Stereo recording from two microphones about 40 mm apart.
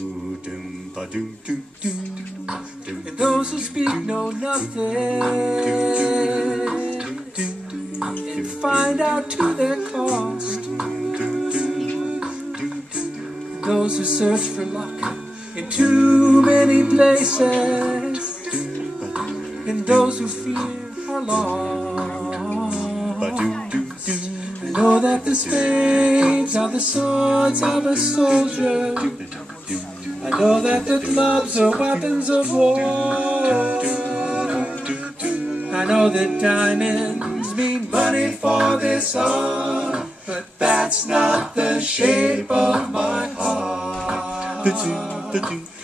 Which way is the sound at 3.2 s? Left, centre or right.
Right.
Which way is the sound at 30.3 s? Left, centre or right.
Right.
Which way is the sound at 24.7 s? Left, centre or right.
Right.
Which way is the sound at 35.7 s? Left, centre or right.
Centre.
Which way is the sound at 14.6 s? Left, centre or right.
Centre.